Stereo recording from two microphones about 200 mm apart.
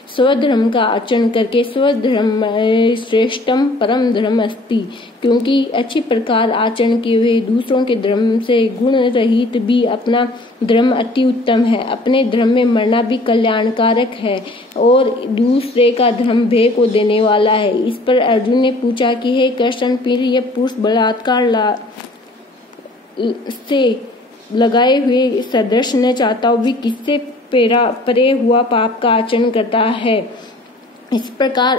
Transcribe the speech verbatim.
स्वधर्म का आचरण करके स्वधर्म श्रेष्ठम परम धर्म अस्ति, क्योंकि अच्छी प्रकार आचरण किए हुए दूसरों के धर्म से गुण रहित भी अपना धर्म अति उत्तम है। अपने धर्म में मरना भी कल्याणकारक है और दूसरे का धर्म भय को देने वाला है। इस पर अर्जुन ने पूछा कि हे कृष्ण, फिर यह पुरुष बलात्कार से लगाए हुए सदृश न चाहता हो भी किससे परे हुआ पाप का आचरण करता है। इस प्रकार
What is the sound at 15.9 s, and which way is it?
A woman's voice, 25° left (ahead or behind).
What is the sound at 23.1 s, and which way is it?
A woman's voice, 25° left (ahead or behind).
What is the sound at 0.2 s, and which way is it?
A woman's voice, 25° left (ahead or behind).